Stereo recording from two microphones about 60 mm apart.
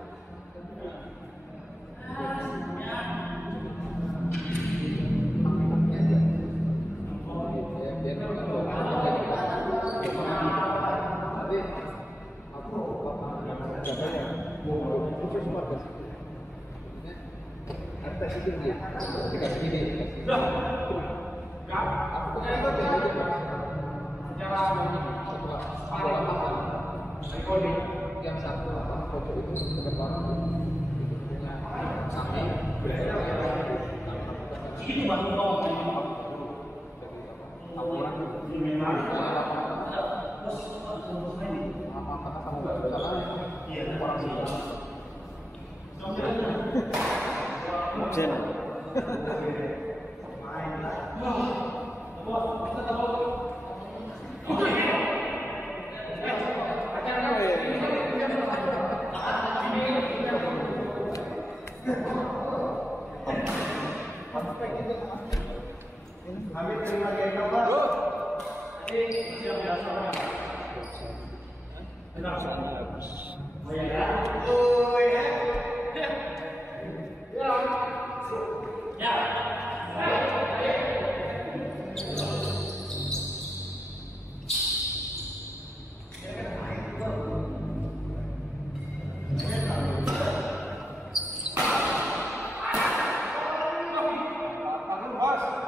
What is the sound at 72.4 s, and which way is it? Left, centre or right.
A man's voice, right.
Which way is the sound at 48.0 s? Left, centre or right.
Left.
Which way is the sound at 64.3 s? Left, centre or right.
Centre.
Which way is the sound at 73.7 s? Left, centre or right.
Centre.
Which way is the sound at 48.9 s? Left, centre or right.
Left.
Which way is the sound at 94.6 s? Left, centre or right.
Right.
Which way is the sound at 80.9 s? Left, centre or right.
Centre.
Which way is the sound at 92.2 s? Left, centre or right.
Centre.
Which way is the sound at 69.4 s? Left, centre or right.
Centre.